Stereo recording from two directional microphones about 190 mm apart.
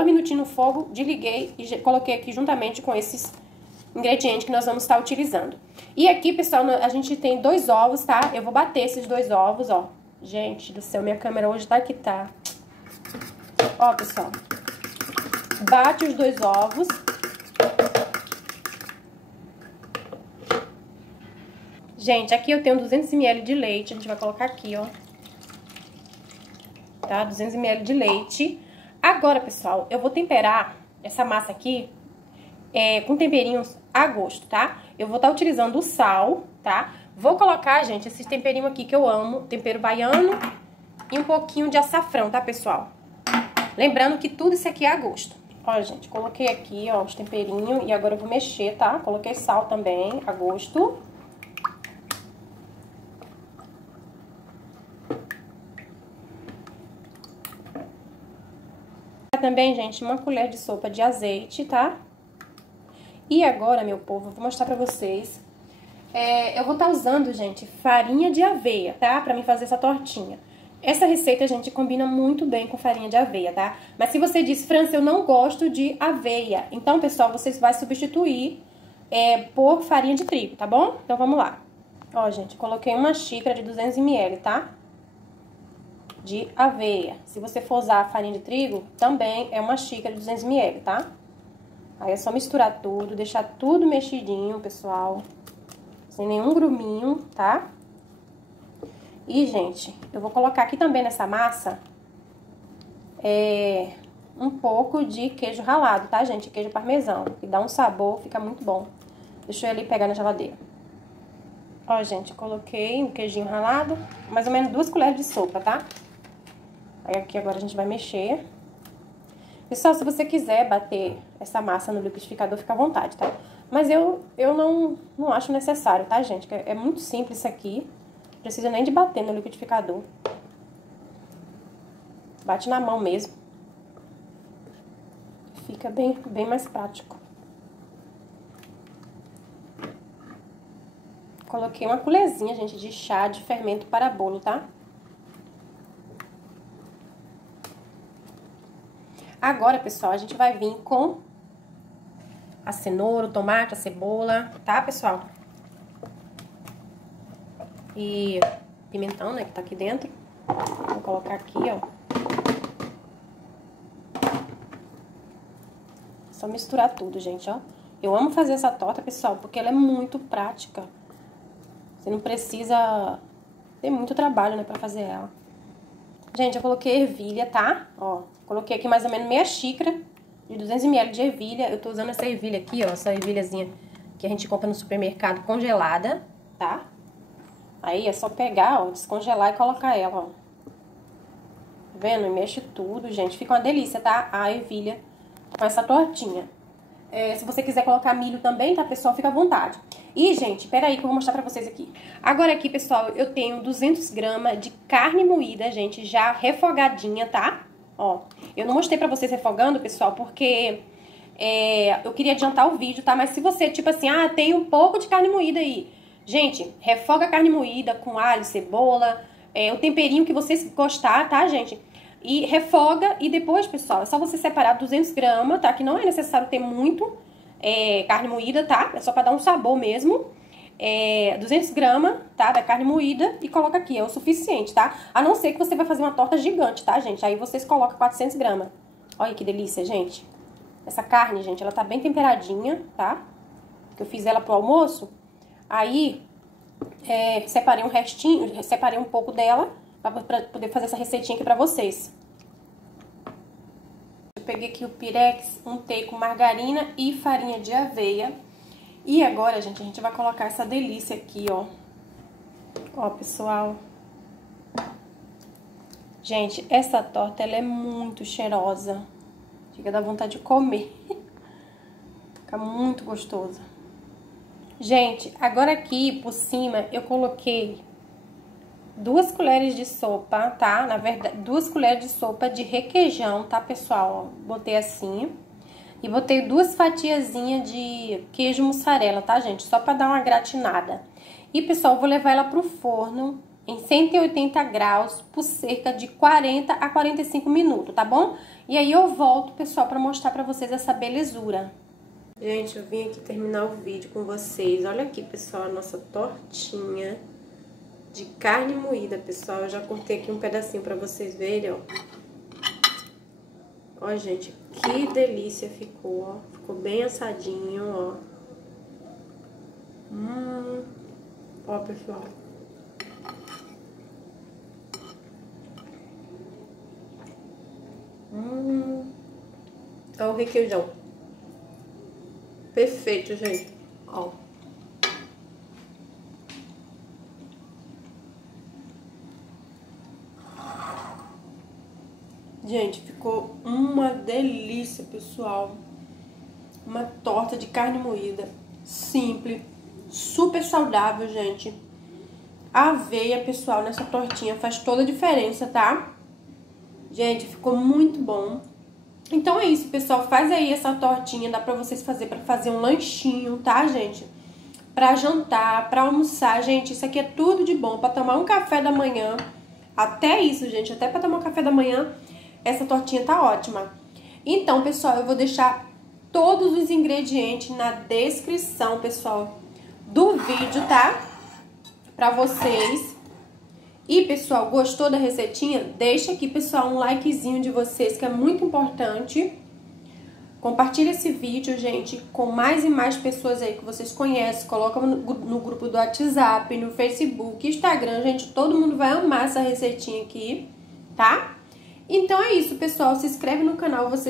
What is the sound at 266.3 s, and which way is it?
A woman's voice, centre (ahead or behind).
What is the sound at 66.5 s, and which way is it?
A woman's voice, 20° right (ahead or behind).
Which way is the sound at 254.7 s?
5° right (ahead or behind).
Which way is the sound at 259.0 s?
10° right (ahead or behind).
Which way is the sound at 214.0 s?
5° right (ahead or behind).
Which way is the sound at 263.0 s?
5° right (ahead or behind).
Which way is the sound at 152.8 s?
Centre (ahead or behind).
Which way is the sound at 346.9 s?
Centre (ahead or behind).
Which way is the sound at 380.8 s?
Centre (ahead or behind).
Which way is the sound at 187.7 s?
Centre (ahead or behind).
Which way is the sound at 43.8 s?
Centre (ahead or behind).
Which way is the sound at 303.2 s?
5° right (ahead or behind).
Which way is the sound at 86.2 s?
5° left (ahead or behind).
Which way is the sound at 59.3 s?
5° right (ahead or behind).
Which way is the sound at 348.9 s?
Centre (ahead or behind).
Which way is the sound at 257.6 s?
20° right (ahead or behind).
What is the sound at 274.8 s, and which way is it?
A woman's voice, 5° right (ahead or behind).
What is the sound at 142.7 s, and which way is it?
A woman's voice, centre (ahead or behind).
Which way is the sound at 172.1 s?
Centre (ahead or behind).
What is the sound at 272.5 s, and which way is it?
A woman's voice, 5° right (ahead or behind).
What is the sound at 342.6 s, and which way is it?
A woman's voice, centre (ahead or behind).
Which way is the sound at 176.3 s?
Centre (ahead or behind).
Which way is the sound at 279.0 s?
5° right (ahead or behind).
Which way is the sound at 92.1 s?
Centre (ahead or behind).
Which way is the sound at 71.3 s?
10° right (ahead or behind).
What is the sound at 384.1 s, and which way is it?
A woman's voice, centre (ahead or behind).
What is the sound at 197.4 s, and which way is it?
A woman's voice, 15° right (ahead or behind).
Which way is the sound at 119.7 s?
Centre (ahead or behind).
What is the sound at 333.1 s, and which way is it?
A woman's voice, 5° right (ahead or behind).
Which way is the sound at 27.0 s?
5° right (ahead or behind).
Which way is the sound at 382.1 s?
Centre (ahead or behind).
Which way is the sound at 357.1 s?
Centre (ahead or behind).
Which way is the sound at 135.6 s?
Centre (ahead or behind).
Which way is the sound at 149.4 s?
Centre (ahead or behind).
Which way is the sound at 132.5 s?
Centre (ahead or behind).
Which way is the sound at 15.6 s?
5° left (ahead or behind).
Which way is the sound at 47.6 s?
5° left (ahead or behind).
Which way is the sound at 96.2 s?
Centre (ahead or behind).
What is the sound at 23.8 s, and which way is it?
A woman's voice, 5° right (ahead or behind).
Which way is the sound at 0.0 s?
Centre (ahead or behind).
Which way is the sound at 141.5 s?
Centre (ahead or behind).